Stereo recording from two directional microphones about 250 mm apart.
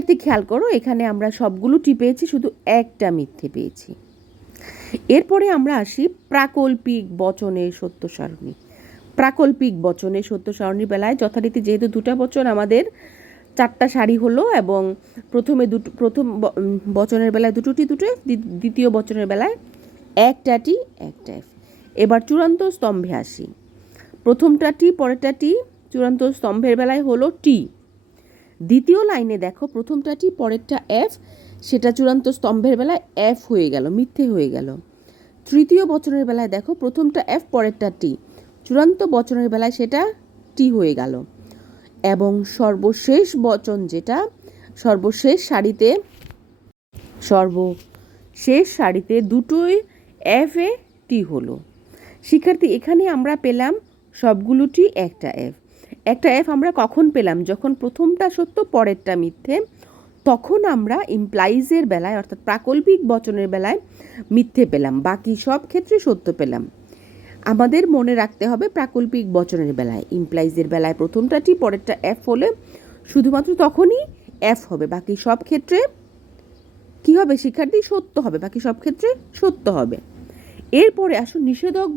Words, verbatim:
খেয়াল করো এখানে আমরা সবগুলোটি পেয়েছি, শুধু একটা মিথ্যে পেয়েছি। এরপরে আমরা আসি প্রাকল্পিক বচনের সত্য সারণী। প্রাকল্পিক বচনের সত্য সারণীর বেলায় যথারীতি যেহেতু দুটা বচন আমাদের চারটা সারি হলো এবং প্রথমে দুটো প্রথম বচনের বেলায় দুটোটি দুটো, দ্বিতীয় বচনের বেলায় একটাটি একটা। এবার চূড়ান্ত স্তম্ভে আসি। প্রথমটাটি পরেরটাটি চূড়ান্ত স্তম্ভের বেলায় হলো টি। দ্বিতীয় লাইনে দেখো প্রথমটাটি পরেরটা এফ, সেটা চূড়ান্ত স্তম্ভের বেলায় এফ হয়ে গেল, মিথ্যে হয়ে গেল। তৃতীয় বচনের বেলায় দেখো প্রথমটা এফ পরেরটা টি, চূড়ান্ত বচনের বেলায় সেটা টি হয়ে গেল। এবং সর্বশেষ বচন যেটা সর্বশেষ সারিতে সর্বশেষ সারিতে দুটোই এফ এ টি হলো। শিক্ষার্থী এখানে আমরা পেলাম সবগুলোটি একটা এফ। একটা এফ আমরা কখন পেলাম? যখন প্রথমটা সত্য পরেরটা মিথ্যে, তখন আমরা ইমপ্লাইজের বেলায় অর্থাৎ প্রাকল্পিক বচনের বেলায় মিথ্যে পেলাম, বাকি সব ক্ষেত্রে সত্য পেলাম। আমাদের মনে রাখতে হবে প্রাকল্পিক বচনের বেলায় ইমপ্লাইজের বেলায় প্রথমটাটি পরেরটা এফ হলে শুধুমাত্র তখনই এফ হবে, বাকি সব ক্ষেত্রে কি হবে শিক্ষার্থী? সত্য হবে, বাকি সব ক্ষেত্রে সত্য হবে। এরপরে আসুন নিষেধক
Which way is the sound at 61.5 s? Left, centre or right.
Centre.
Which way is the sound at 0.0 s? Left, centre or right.
Centre.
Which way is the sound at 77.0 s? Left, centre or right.
Centre.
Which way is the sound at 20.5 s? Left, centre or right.
Centre.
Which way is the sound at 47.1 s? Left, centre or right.
Centre.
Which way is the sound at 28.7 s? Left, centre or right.
Centre.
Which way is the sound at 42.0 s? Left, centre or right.
Centre.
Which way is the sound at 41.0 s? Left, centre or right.
Centre.